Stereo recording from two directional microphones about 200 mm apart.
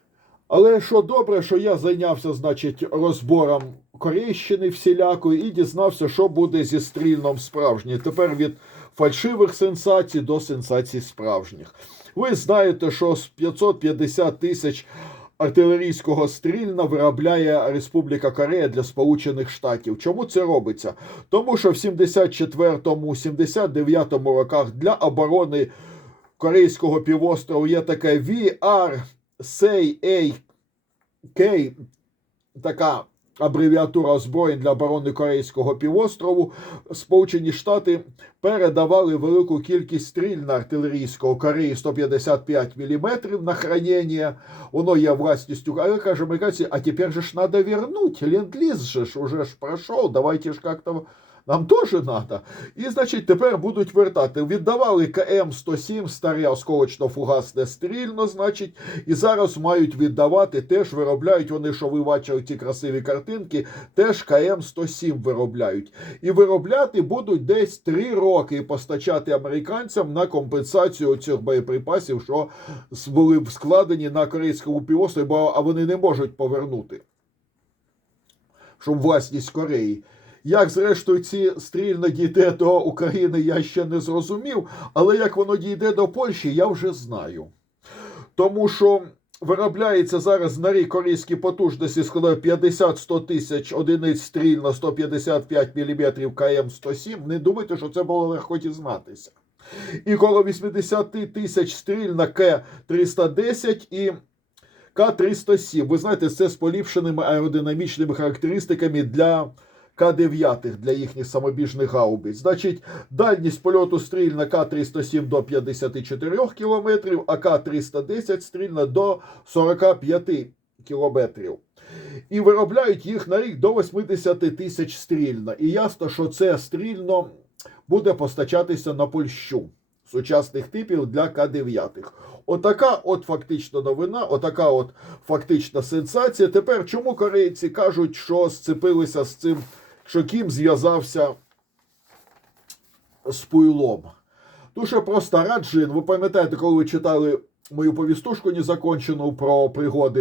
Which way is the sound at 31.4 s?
25° right (ahead or behind).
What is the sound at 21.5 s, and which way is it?
Speech, 25° right (ahead or behind).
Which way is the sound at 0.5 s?
40° right (ahead or behind).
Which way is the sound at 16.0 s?
35° right (ahead or behind).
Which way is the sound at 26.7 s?
25° right (ahead or behind).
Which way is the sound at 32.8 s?
25° right (ahead or behind).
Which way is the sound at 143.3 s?
35° right (ahead or behind).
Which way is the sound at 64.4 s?
25° right (ahead or behind).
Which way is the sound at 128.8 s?
35° right (ahead or behind).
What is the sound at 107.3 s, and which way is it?
Speech, 30° right (ahead or behind).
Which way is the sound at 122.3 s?
30° right (ahead or behind).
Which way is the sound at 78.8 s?
25° right (ahead or behind).